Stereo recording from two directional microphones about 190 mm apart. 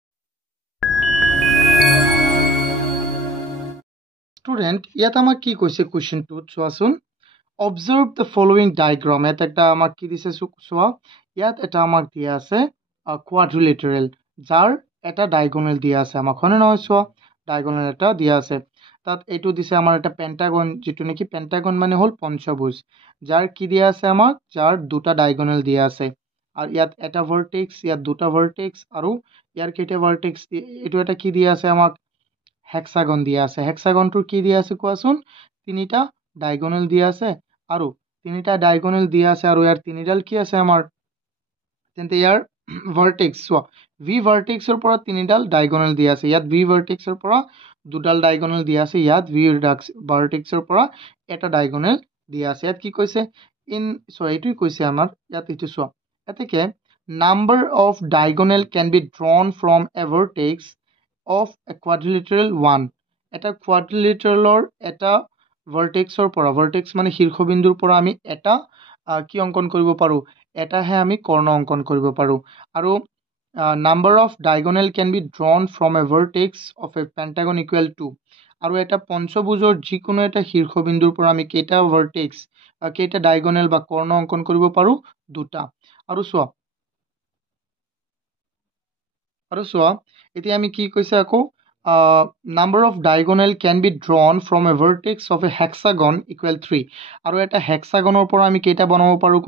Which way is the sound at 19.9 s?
25° right (ahead or behind).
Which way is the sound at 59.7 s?
25° right (ahead or behind).